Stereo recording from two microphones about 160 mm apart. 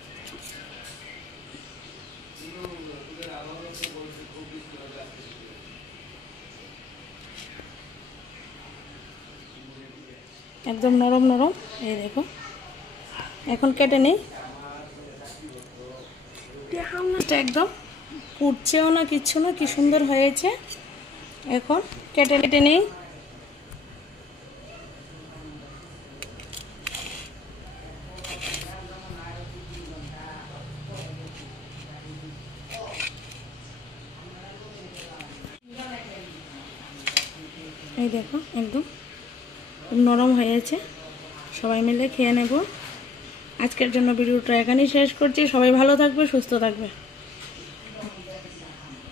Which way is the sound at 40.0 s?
45° left (ahead or behind).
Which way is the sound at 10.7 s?
35° left (ahead or behind).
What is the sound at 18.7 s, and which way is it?
A woman's voice, 40° left (ahead or behind).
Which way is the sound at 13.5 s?
50° left (ahead or behind).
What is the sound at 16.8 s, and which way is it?
A woman's voice, 10° left (ahead or behind).